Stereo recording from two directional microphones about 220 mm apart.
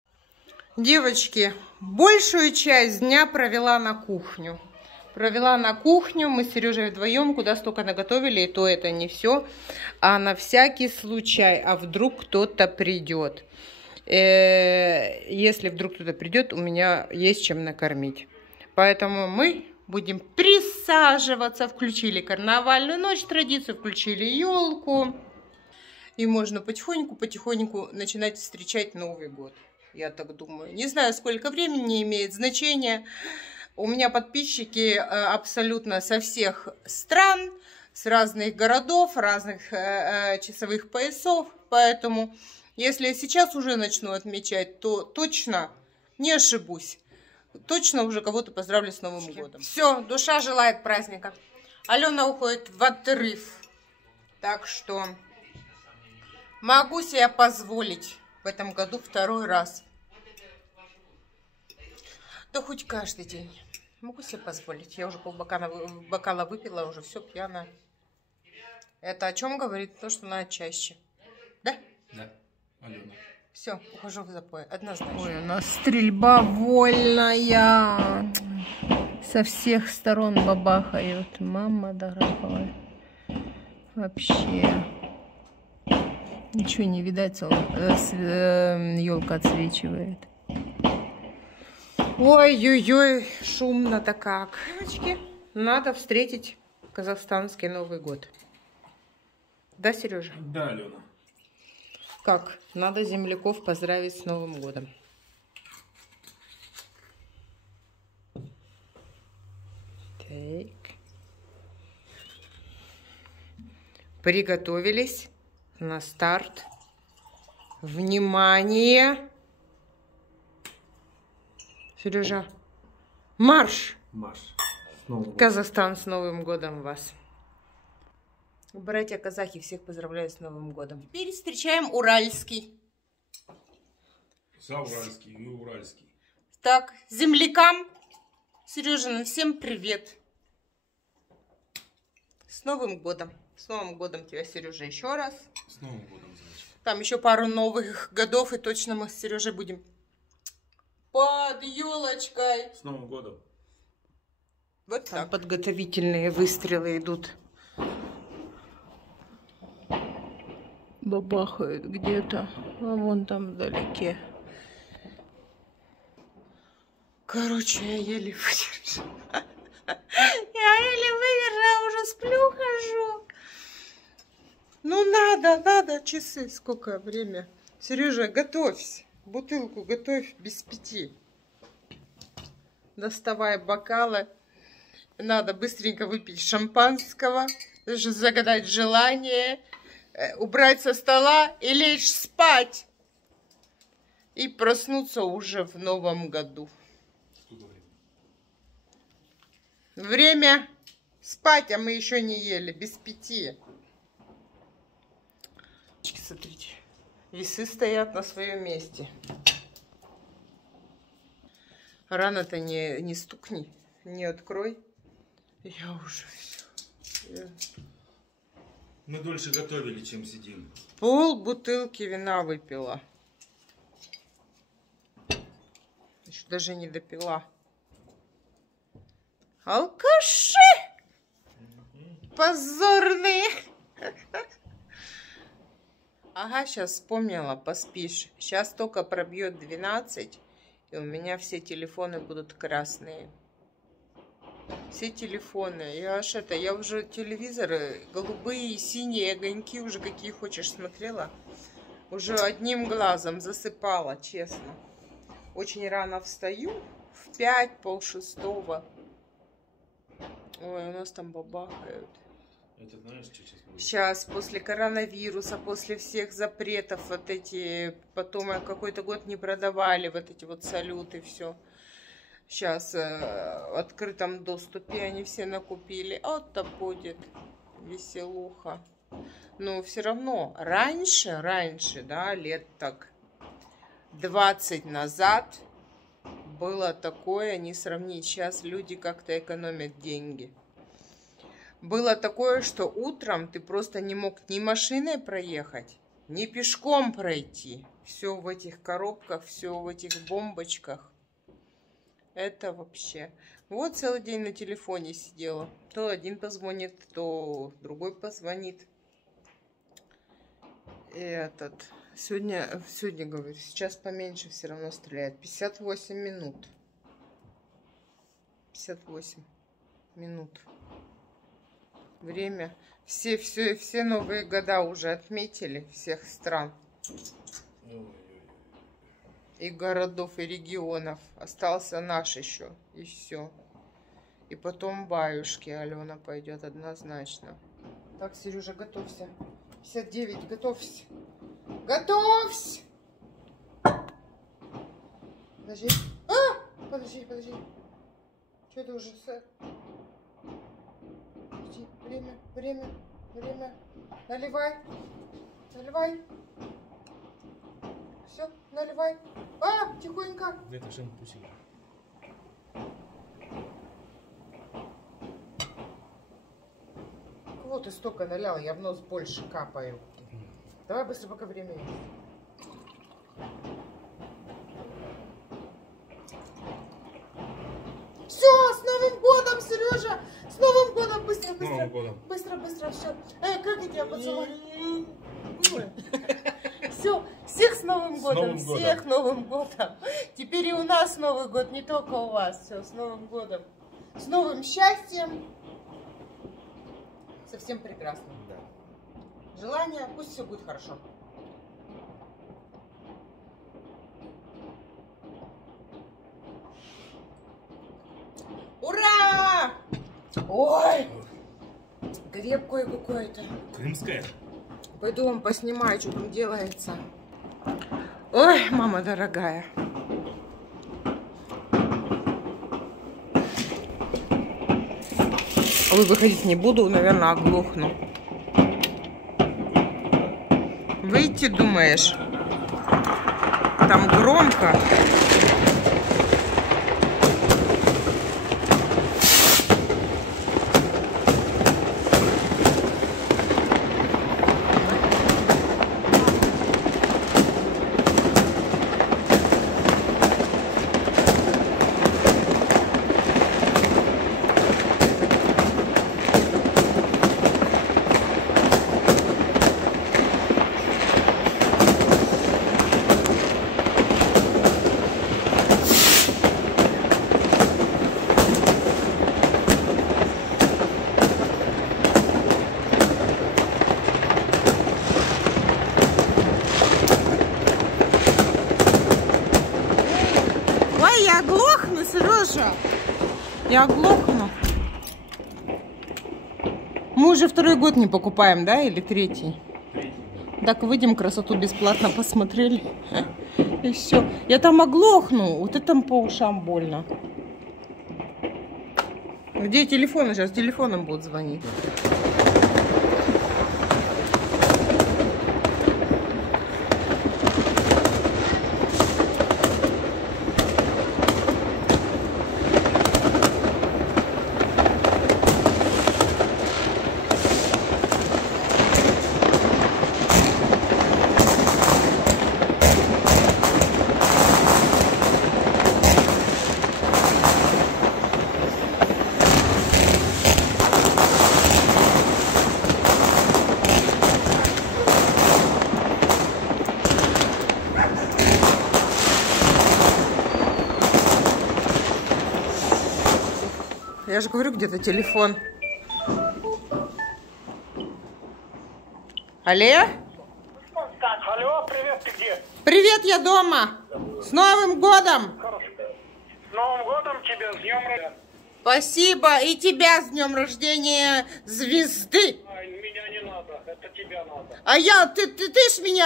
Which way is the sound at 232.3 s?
10° right (ahead or behind).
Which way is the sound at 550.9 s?
15° right (ahead or behind).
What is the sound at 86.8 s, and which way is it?
Speech, 5° right (ahead or behind).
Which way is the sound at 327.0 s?
30° right (ahead or behind).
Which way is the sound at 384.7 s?
15° right (ahead or behind).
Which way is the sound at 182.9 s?
20° right (ahead or behind).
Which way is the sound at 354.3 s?
20° left (ahead or behind).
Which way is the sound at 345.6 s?
20° left (ahead or behind).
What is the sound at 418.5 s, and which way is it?
A woman's voice, centre (ahead or behind).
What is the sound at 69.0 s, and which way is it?
Speech, centre (ahead or behind).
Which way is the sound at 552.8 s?
Centre (ahead or behind).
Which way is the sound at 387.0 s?
15° left (ahead or behind).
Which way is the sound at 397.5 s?
20° left (ahead or behind).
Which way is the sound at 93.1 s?
15° right (ahead or behind).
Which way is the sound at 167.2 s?
Centre (ahead or behind).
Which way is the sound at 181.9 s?
40° right (ahead or behind).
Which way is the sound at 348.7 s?
20° left (ahead or behind).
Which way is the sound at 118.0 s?
25° right (ahead or behind).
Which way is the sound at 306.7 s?
10° right (ahead or behind).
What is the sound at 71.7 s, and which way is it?
Speech, centre (ahead or behind).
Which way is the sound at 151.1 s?
25° left (ahead or behind).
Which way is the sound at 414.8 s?
25° left (ahead or behind).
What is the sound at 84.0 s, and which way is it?
Speech, 5° right (ahead or behind).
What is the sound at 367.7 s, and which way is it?
Speech, 15° left (ahead or behind).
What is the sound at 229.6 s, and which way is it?
Speech, 10° right (ahead or behind).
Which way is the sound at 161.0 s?
25° right (ahead or behind).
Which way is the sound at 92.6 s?
Centre (ahead or behind).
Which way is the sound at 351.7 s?
20° left (ahead or behind).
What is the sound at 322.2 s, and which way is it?
Speech, 5° right (ahead or behind).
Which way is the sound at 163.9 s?
5° right (ahead or behind).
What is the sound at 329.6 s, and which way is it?
Speech, 10° right (ahead or behind).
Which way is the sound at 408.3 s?
20° left (ahead or behind).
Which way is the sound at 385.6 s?
10° right (ahead or behind).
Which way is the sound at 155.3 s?
30° right (ahead or behind).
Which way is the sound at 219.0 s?
50° right (ahead or behind).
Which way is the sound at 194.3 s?
5° right (ahead or behind).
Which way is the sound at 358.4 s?
15° left (ahead or behind).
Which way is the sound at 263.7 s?
10° right (ahead or behind).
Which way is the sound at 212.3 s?
Centre (ahead or behind).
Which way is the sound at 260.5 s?
Centre (ahead or behind).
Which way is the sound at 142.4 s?
5° left (ahead or behind).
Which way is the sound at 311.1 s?
10° right (ahead or behind).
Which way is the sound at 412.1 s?
15° left (ahead or behind).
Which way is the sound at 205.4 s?
10° right (ahead or behind).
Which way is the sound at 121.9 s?
25° right (ahead or behind).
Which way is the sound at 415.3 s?
20° left (ahead or behind).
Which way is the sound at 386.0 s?
25° right (ahead or behind).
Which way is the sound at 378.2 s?
15° left (ahead or behind).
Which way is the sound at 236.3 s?
5° right (ahead or behind).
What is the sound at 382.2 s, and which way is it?
A man's voice, 15° left (ahead or behind).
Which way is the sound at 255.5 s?
10° right (ahead or behind).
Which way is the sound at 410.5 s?
15° left (ahead or behind).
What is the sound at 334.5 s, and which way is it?
Speech, 5° right (ahead or behind).